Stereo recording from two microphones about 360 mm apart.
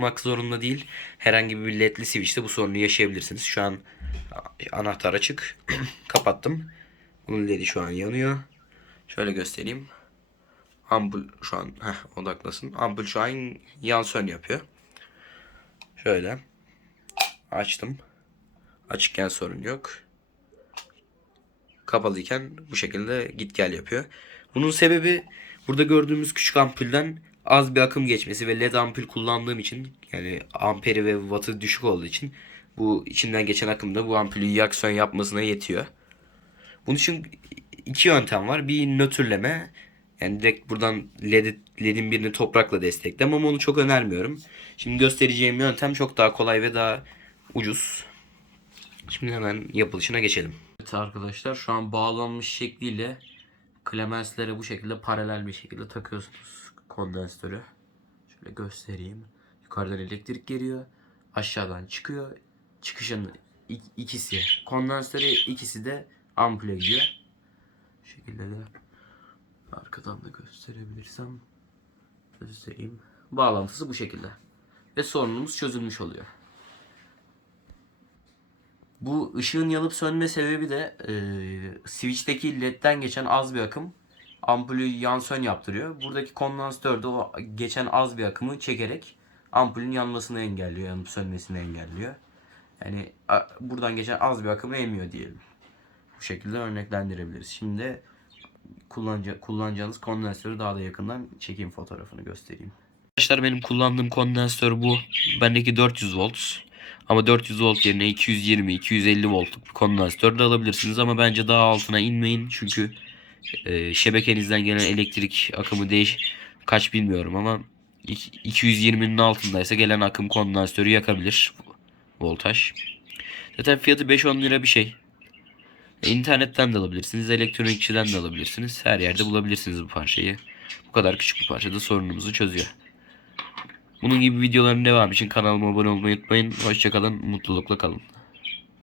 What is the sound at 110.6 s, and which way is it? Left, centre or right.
Speech, centre.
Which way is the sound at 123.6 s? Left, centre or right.
Left.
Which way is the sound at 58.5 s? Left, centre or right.
Centre.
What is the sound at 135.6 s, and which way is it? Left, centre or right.
Speech, left.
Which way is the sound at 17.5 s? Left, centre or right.
Centre.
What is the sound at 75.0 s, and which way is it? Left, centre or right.
Speech, left.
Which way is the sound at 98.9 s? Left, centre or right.
Centre.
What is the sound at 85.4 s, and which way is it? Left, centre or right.
Speech, centre.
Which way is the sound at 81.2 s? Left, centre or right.
Left.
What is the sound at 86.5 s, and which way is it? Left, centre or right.
Speech, left.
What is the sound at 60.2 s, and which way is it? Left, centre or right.
Speech, centre.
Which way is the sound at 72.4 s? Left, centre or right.
Centre.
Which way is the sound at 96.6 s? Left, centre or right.
Centre.